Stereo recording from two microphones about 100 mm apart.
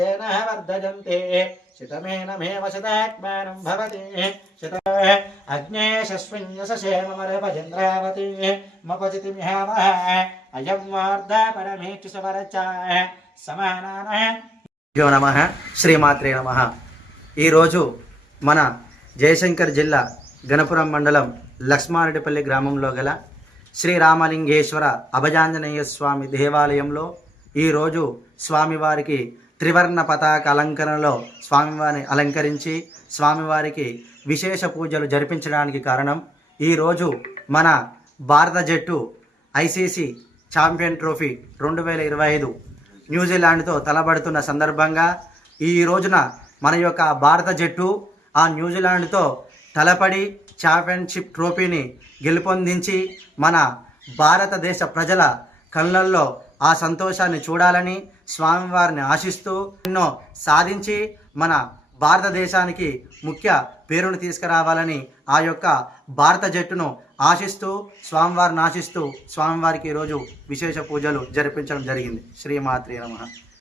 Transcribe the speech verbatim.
वर्धजन्ते शितमेनमेव शतात्मानं भवति शित अग्ने शस्विन्यससे ममरभजन्द्रावती मपचितिमिहावः अयं वार्धा परमेक्षुसवरचा समानानः यो नमः శ్రీమాత్రే నమః। ఈరోజు మన జయశంకర్ జిల్లా గణపురం మండలం లక్ష్మారెడ్డిపల్లి గ్రామంలో గల శ్రీ రామలింగేశ్వర అభయాంజనేయ స్వామి దేవాలయంలో ఈరోజు స్వామివారికి త్రివర్ణ పతాక అలంకరణలో స్వామివారిని అలంకరించి స్వామివారికి విశేష పూజలు జరిపించడానికి కారణం, ఈరోజు మన భారత జట్టు ఐసీసీ ఛాంపియన్ ట్రోఫీ రెండు వేల ఇరవై ఐదు న్యూజిలాండ్తో తలబడుతున్న సందర్భంగా ఈ రోజున మన యొక్క భారత జట్టు ఆ న్యూజిలాండ్తో తలపడి ఛాంపియన్షిప్ ట్రోఫీని గెలుపొందించి మన భారతదేశ ప్రజల కళ్ళల్లో ఆ సంతోషాన్ని చూడాలని స్వామివారిని ఆశిస్తూ ఎన్నో సాధించి మన భారతదేశానికి ముఖ్య పేరును తీసుకురావాలని ఆ యొక్క భారత జట్టును ఆశిస్తూ స్వామివారిని ఆశిస్తూ స్వామివారికి ఈరోజు విశేష పూజలు జరిపించడం జరిగింది। శ్రీమాత్రే నమః।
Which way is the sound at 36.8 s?
20° left (ahead or behind).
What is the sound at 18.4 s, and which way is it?
Speech, 15° left (ahead or behind).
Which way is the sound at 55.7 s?
25° left (ahead or behind).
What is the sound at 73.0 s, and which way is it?
Speech, 25° left (ahead or behind).